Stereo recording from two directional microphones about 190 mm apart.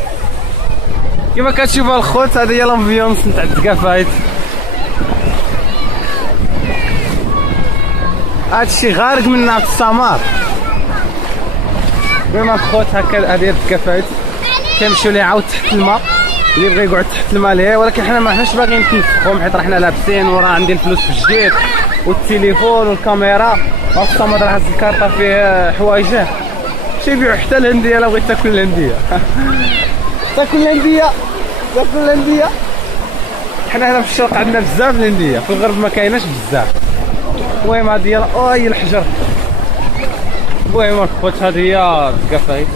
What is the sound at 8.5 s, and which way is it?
Speech, 15° left (ahead or behind).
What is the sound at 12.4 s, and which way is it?
Speech, 10° left (ahead or behind).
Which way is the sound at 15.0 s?
5° left (ahead or behind).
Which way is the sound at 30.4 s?
20° left (ahead or behind).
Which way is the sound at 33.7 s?
15° left (ahead or behind).